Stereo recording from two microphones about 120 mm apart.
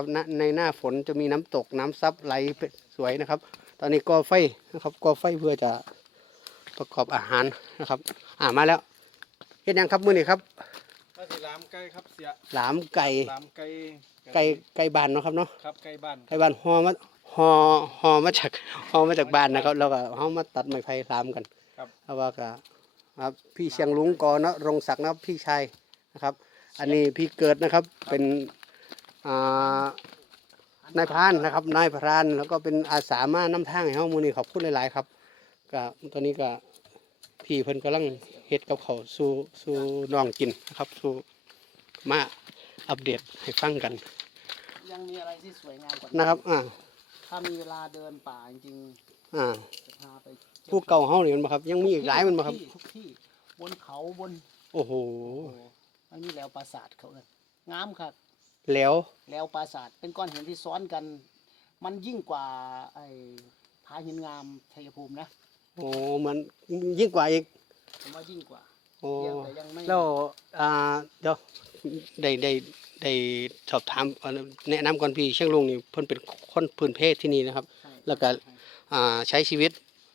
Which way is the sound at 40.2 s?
5° right (ahead or behind).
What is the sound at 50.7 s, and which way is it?
Speech, 80° right.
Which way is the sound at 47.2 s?
20° left (ahead or behind).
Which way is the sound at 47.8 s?
40° left (ahead or behind).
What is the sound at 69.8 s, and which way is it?
Speech, 35° right (ahead or behind).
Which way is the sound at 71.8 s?
15° left (ahead or behind).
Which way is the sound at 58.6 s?
70° right (ahead or behind).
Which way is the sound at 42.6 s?
25° right (ahead or behind).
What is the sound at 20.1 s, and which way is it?
Speech, 40° right (ahead or behind).